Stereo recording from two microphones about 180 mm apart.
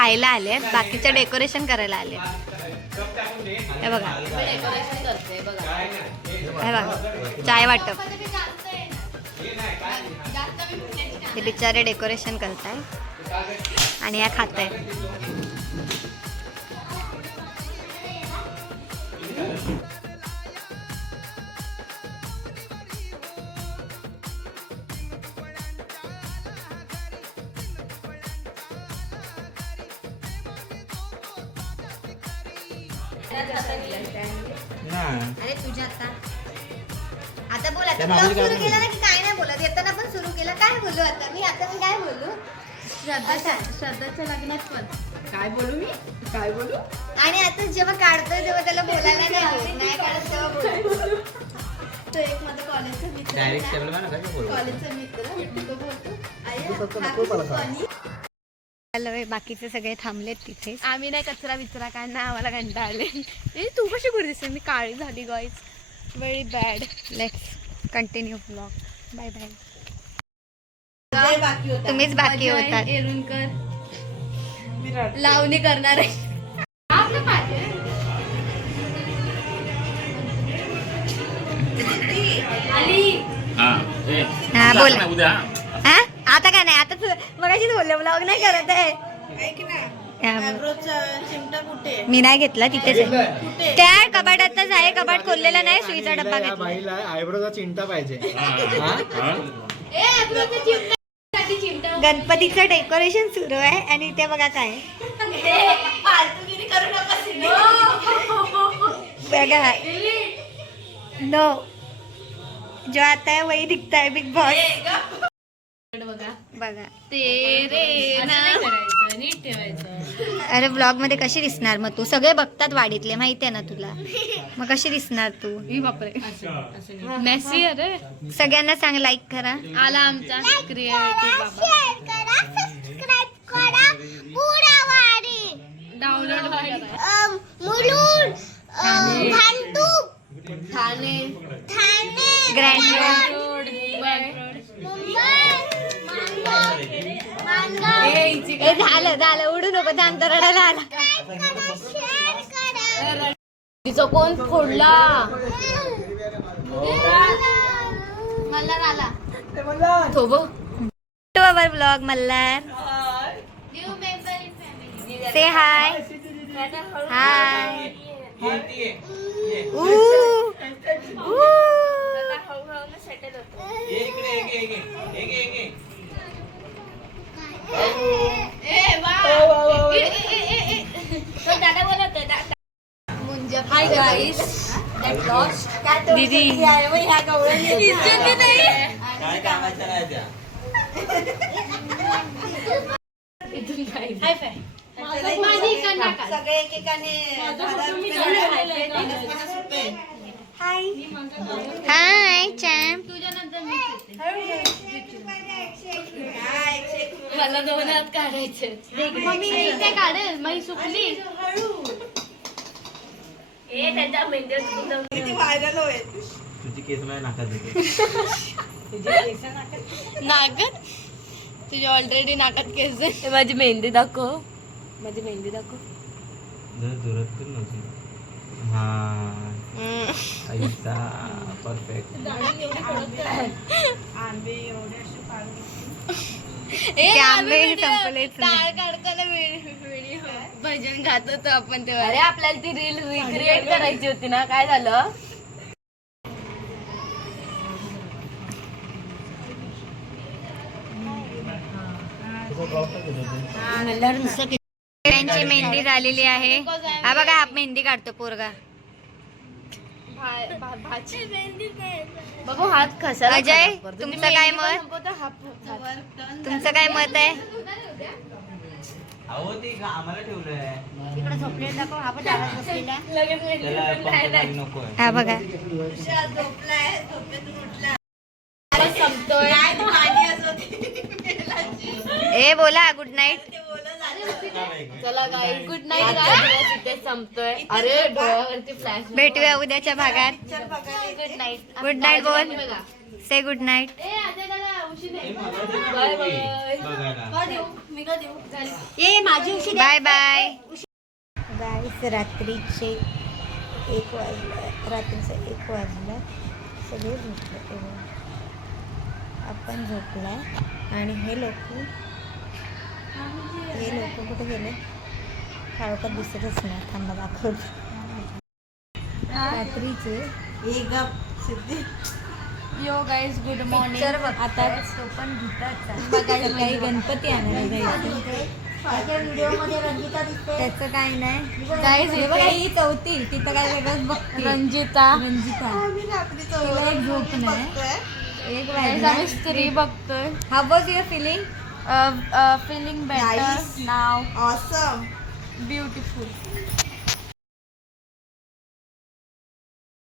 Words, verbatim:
खायला आले, बाकीचं डेकोरेशन करायला आले. हे बघा डेकोरेशन करते बघा. हे बघा चाय वाटप. हे बिचारे डेकोरेशन करताय आणि या खात आहे. अरे तुझ्या आता आता बोल. आता ब्लॉग सुरू केला ना की काय नाही बोलत. येताना पण सुरू केला. काय बोलू आता मी? आता मी काय बोलू? श्रद्धाच्या श्रद्धाच्या लग्नात पण काय बोलू मी? काय बोलू? आणि आता जेव्हा काढतोय तेव्हा त्याला बोलायला नाही आवडत. नाही काढत तेव्हा बोलू. तो एक माझा कॉलेजचा मित्र डायरेक्ट टेबल बना काय बोलू? कॉलेजचा मित्र तो बोलतो आई हॅलो. बाकीचे सगळे थांबलेत तिथे. आम्ही नाही कचरा विचरा काय नाही. आम्हाला कंटाळा आले. तू कशी गुड दिसते? मी काळी झाली guys. Very bad. Let's continue blog. Bye bye. तुम्हीच बाकी होता. एरुणकर लावणी करणार आहे. हा बोल. हा आता काय नाही. आता मगाशीच बोलले ब्लॉग नाही करत आहे. मी नाही घेतला. तिथेच आहे त्या कपाटातच आहे. कपाट खोललेला नाही. सुईचा डब्बा घेतला. आयब्रोचा चिमटा पाहिजे. गणपतीचं डेकोरेशन सुरू आहे आणि इथे बघा काय बघा. नो जो आता है वही दिखता है बिग बॉस. बघा बघा तेरे ना नीट ठेवायचं. अरे ब्लॉग मध्ये कशी दिसणार मग तू? सगळे बघतात वाडीतले माहिती आहे ना तुला. मग कशी दिसणार तू? बापरे मेसी. अरे सगळ्यांना सांग लाईक करा. आला आमचा क्रिएटिव्ह बाबा. Download Mulund Bhandup Thane Thane grand road Mumbai. झालं झालं उडू नको. थांब तर रडायला आला. तिचं कोण फोडला? मल्हार आला. थोबो ब्लॉग मल्हार. से हाय हाय. दादा बोलत हाय गाइस दैट लॉस्ट दीदी आहे मग ह्या गवळणी इज्जत नाही काय कामाचं नाही त्या इथून काय हाय फाय माझी कर्नाटक सगळे एकेकाने हाय हाय चॅम तुझ्या नंतर मी मला दोन हात काढायचे मम्मी इथे काढेल मग सुकली ए त्याच्या मेंदूत किती व्हायरल होईल तुझी केस माझ्या नाकात येते तुझी केस नाकात नाकात तुझी ऑलरेडी नाकात केस आहे माझी मेहंदी दाखव माझी मेहंदी दाखव जरा जोरात कर ना हा ऐसा परफेक्ट आंबे एवढे असे पाळले ए आंबे संपले टाळ काढताना व्हिडिओ भजन गात होतो आपण तेव्हा अरे आपल्याला ती रील रिक्रिएट करायची होती ना काय झालं त्यांची मेहंदी झालेली आहे हा बघा हा मेहंदी काढतो पोरगा बाबू हात कसा अजय तुमचं काय मत तुमचं काय मत आहे अहो ती आम्हाला ठेवलंय तिकडे झोपलेला दाखव आपण जागा बसलेला हा बघा झोपलाय झोपेतून उठला संपतोय ए बोला गुड नाईट चला गाईस गुड नाईट गाईस इथे संपतोय अरे डोळ्यावरती फ्लॅश भेटूया उद्याच्या भागात गुड नाईट गुड नाईट बोल से गुड नाईट ए आजय दादा उशीने बाय बाय का देऊ मी का देऊ ए माझी उशी बाय बाय गाईस रात्रीचे एक वाजले रात्रीचे एक वाजले सगळे झोपले आपण झोपलाय आणि हे लोक हे लोक कुठे गेले काळोखात दिसतच नाही थांबा दाखवत रात्रीचे एक सिद्धी यो गाईज गुड मॉर्निंग आता तो पण घेतात काही गणपती आणायला जायचं व्हिडिओमध्ये रंजिता दिसते त्याचं काय नाही गाईज ही चौथी तिथं काय वेगळंच बघते रंजिता रंजिता एक झोप नाही एक आम्ही स्त्री बघतोय हाउ वाज your feeling feeling better nice. now awesome beautiful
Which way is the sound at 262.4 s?
15° right (ahead or behind).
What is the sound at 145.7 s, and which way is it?
Music, 80° left.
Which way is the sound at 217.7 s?
50° left (ahead or behind).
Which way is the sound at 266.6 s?
5° right (ahead or behind).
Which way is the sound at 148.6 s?
30° left (ahead or behind).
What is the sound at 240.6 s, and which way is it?
Speech, 80° left.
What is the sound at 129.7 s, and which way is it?
A woman's voice, 50° right (ahead or behind).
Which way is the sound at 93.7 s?
Centre (ahead or behind).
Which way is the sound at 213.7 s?
50° right (ahead or behind).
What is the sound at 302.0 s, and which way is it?
A woman's voice, 20° left (ahead or behind).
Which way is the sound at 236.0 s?
45° left (ahead or behind).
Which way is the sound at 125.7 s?
50° right (ahead or behind).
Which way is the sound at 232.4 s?
35° left (ahead or behind).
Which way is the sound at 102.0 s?
Centre (ahead or behind).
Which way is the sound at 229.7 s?
40° left (ahead or behind).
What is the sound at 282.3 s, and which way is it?
A woman's voice, 5° left (ahead or behind).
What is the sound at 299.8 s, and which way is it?
A woman's voice, centre (ahead or behind).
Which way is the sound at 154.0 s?
25° left (ahead or behind).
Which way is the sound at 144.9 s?
25° left (ahead or behind).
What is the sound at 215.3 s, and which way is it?
A woman's voice, 20° left (ahead or behind).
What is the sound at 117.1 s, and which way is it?
Speech, 45° right (ahead or behind).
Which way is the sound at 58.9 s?
Centre (ahead or behind).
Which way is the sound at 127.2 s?
50° right (ahead or behind).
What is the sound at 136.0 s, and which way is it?
A woman's voice, 50° right (ahead or behind).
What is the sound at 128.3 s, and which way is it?
A woman's voice, 10° left (ahead or behind).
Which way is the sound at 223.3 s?
15° right (ahead or behind).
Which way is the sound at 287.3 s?
10° left (ahead or behind).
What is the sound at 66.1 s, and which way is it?
A woman's voice, 35° left (ahead or behind).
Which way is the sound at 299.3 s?
20° left (ahead or behind).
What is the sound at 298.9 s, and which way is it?
A woman's voice, 35° left (ahead or behind).